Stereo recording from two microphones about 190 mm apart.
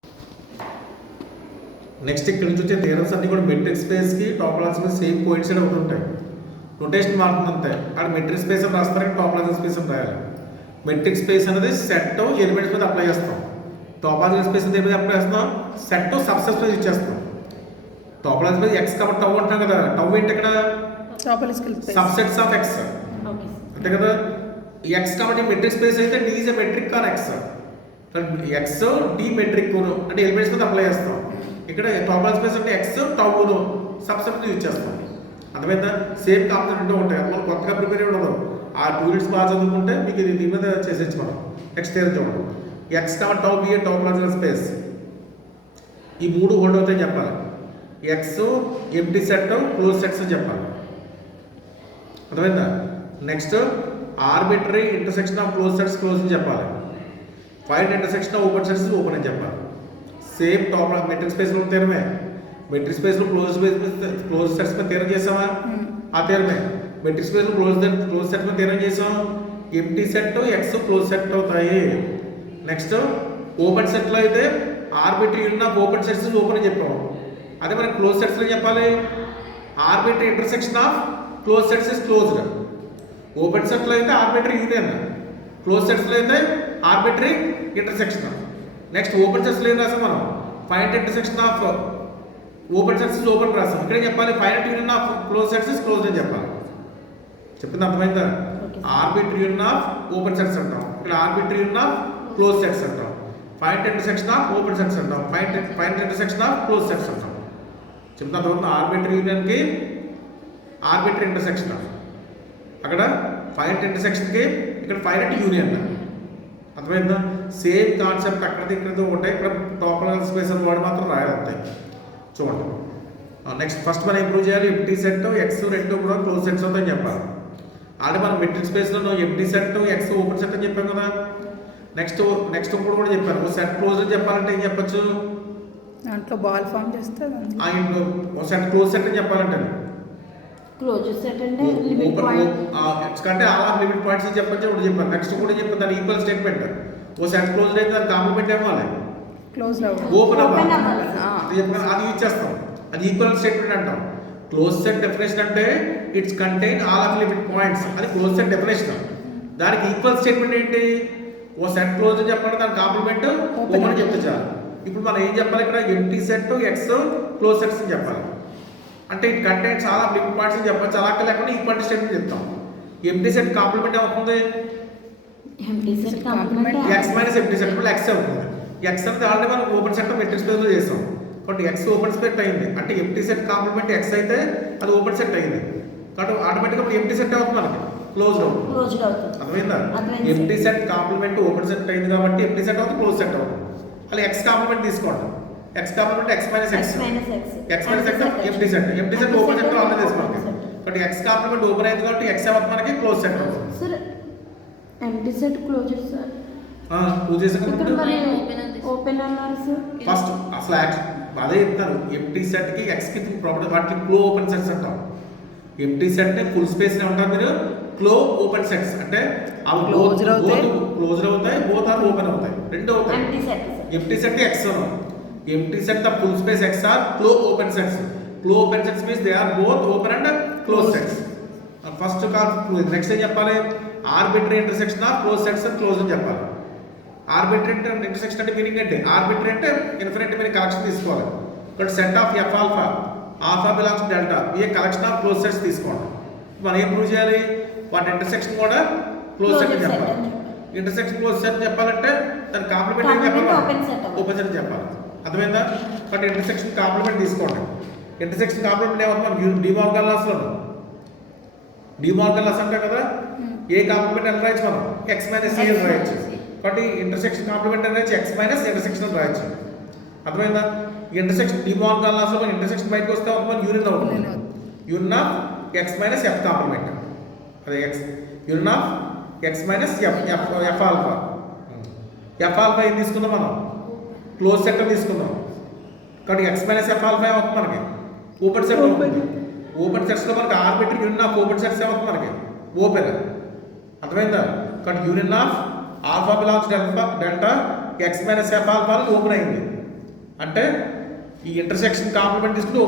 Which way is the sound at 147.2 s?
80° right.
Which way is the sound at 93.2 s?
75° right (ahead or behind).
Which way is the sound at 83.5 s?
70° right (ahead or behind).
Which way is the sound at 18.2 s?
80° right.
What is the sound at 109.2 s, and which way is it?
A man's voice, 75° right (ahead or behind).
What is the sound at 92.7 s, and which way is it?
Speech, 75° right (ahead or behind).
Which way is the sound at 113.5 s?
75° right (ahead or behind).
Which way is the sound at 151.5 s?
80° right.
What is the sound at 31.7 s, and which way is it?
Speech, 85° right.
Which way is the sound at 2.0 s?
70° right (ahead or behind).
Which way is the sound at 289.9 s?
75° right (ahead or behind).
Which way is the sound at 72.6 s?
75° right (ahead or behind).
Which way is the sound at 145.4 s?
80° right.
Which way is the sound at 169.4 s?
80° right.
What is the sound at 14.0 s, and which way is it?
A man's voice, 90° right.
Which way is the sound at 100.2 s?
75° right (ahead or behind).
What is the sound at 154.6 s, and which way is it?
Speech, 85° right.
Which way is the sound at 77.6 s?
75° right (ahead or behind).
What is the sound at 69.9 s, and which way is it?
Speech, 70° right (ahead or behind).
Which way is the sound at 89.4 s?
70° right (ahead or behind).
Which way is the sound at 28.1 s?
75° right (ahead or behind).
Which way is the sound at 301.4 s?
85° right.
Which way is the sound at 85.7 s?
75° right (ahead or behind).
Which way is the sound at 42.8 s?
70° right (ahead or behind).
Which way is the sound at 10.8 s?
80° right.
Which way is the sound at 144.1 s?
80° right.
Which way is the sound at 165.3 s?
75° right (ahead or behind).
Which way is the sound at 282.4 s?
75° right (ahead or behind).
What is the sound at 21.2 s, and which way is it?
A woman's voice, 40° left (ahead or behind).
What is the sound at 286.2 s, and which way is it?
Speech, 70° right (ahead or behind).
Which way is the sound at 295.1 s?
75° right (ahead or behind).